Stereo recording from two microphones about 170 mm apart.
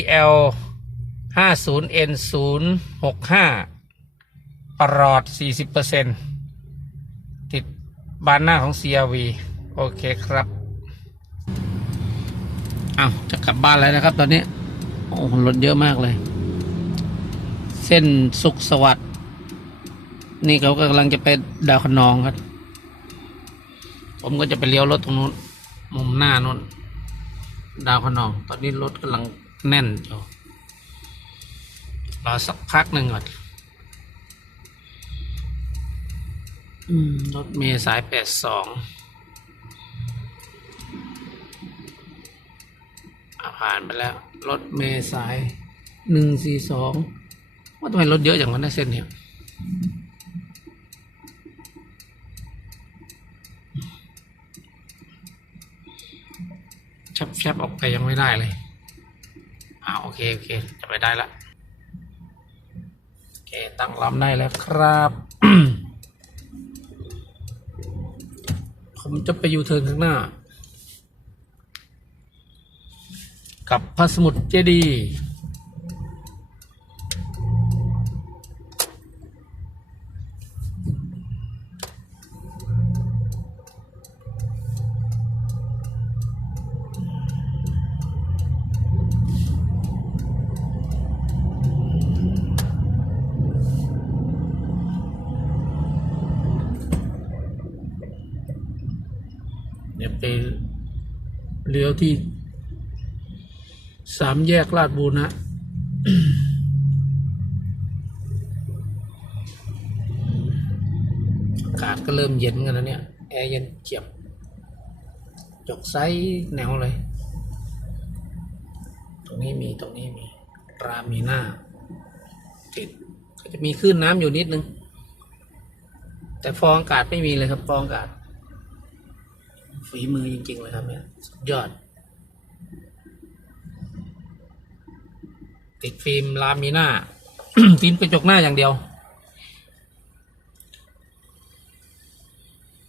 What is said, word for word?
แอล ห้าสิบ เอ็น ศูนย์ หกห้า ปลอด สี่สิบเปอร์เซ็นต์ ติดบานหน้าของ ซี อาร์ วี โอเคครับอ้าวจะกลับบ้านแล้วนะครับตอนนี้โอ้รถเยอะมากเลยเส้นสุขสวัสดิ์นี่เขากำลังจะไปดาวคะนองครับผมก็จะไปเลี้ยวรถตรงนู้นมุมหน้านู้นดาวคะนองตอนนี้รถกำลังแน่นอยู่รอสักพักหนึ่งก่อนรถเมล์สายแปดสองผ่านไปแล้วรถเมล์สายหนึ่งสี่สองว่าทำไมรถเยอะอย่างนั้นนะเส้นเนี่ยชับชับออกไปยังไม่ได้เลยอ่าโอเคโอเคจะไปได้ละโอเคตั้งลำได้แล้วครับ ผมจะไปยูเทิร์นข้างหน้ากับพระสมุทรเจดีย์เดี๋ยวไปเลี้ยวที่สามแยกลาดบูรณะอากาศก็เริ่มเย็นกันแล้วเนี่ยแอร์เย็นเฉียบจกไซส์แนวเลยตรงนี้มีตรงนี้มีรามีหน้าติดก็จะมีคลื่นน้ำอยู่นิดนึงแต่ฟองอากาศไม่มีเลยครับฟองอากาศฝีมือจริงๆเลยครับเนี่ยสุดยอดติดฟิล์มลามีหน้า ฟิล์มกระจกหน้าอย่างเดียว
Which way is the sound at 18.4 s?
45° left (ahead or behind).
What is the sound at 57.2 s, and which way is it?
Speech, 10° left (ahead or behind).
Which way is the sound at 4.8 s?
Centre (ahead or behind).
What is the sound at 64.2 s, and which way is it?
Speech, 35° left (ahead or behind).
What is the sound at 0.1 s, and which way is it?
A man's voice, 5° left (ahead or behind).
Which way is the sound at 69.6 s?
10° left (ahead or behind).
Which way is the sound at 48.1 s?
15° left (ahead or behind).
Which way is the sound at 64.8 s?
10° left (ahead or behind).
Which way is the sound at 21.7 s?
55° left (ahead or behind).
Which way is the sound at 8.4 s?
5° right (ahead or behind).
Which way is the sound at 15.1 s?
35° left (ahead or behind).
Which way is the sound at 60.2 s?
5° left (ahead or behind).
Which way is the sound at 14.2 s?
Centre (ahead or behind).